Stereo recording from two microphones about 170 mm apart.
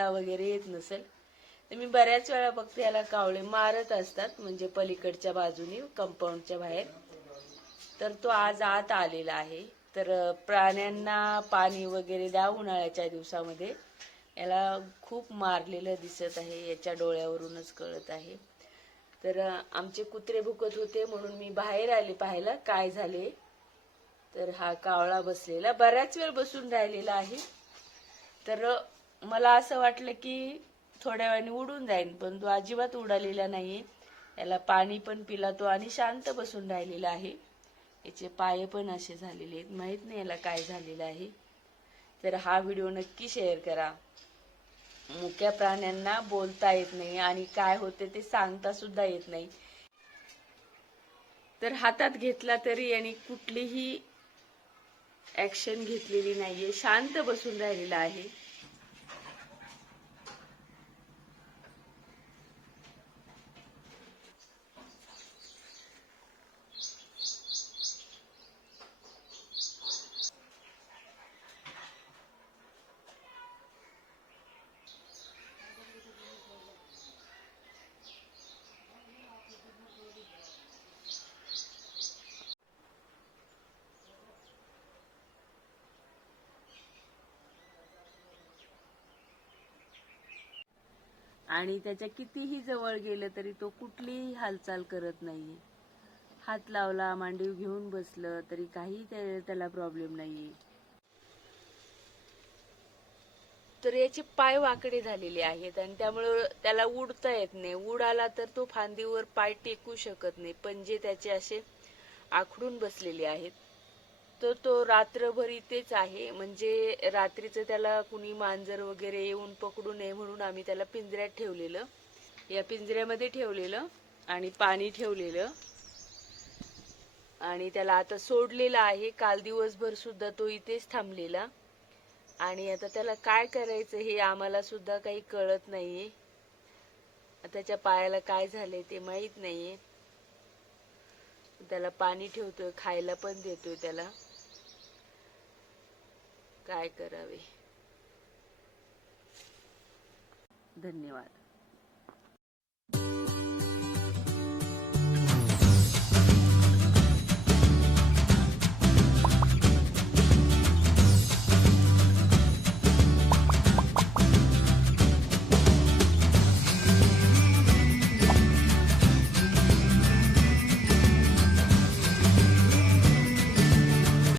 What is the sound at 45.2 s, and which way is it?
Speech, 5° right (ahead or behind).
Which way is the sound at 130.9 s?
5° right (ahead or behind).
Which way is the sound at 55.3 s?
5° right (ahead or behind).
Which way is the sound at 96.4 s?
5° right (ahead or behind).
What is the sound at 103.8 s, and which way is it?
Speech, 5° right (ahead or behind).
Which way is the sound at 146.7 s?
10° right (ahead or behind).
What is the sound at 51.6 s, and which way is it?
Speech, centre (ahead or behind).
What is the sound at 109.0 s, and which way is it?
A man's voice, 10° right (ahead or behind).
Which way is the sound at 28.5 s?
5° right (ahead or behind).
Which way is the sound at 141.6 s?
10° right (ahead or behind).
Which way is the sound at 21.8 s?
10° right (ahead or behind).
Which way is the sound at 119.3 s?
25° right (ahead or behind).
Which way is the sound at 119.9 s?
10° right (ahead or behind).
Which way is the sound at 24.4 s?
20° right (ahead or behind).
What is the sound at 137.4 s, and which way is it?
Speech, 10° right (ahead or behind).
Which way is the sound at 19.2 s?
10° right (ahead or behind).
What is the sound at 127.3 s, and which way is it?
Speech, 15° right (ahead or behind).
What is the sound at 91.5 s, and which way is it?
Speech, 15° right (ahead or behind).